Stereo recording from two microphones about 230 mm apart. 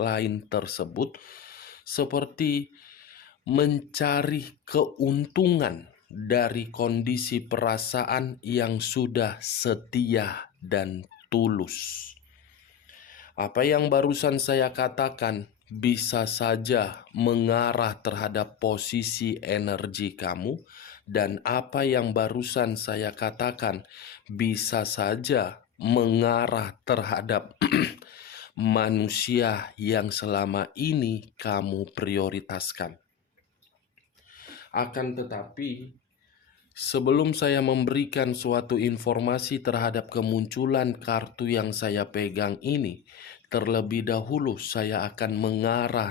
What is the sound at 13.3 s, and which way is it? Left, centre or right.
Speech, left.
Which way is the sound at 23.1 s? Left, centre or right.
Left.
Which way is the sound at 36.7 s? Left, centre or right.
Left.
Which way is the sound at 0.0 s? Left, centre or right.
Left.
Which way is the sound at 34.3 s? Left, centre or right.
Left.